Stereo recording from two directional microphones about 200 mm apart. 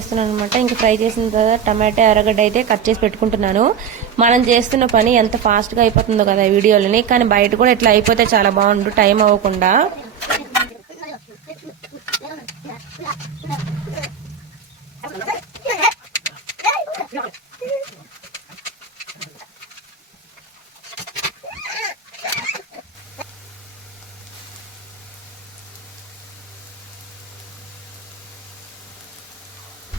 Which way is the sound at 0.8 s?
40° right (ahead or behind).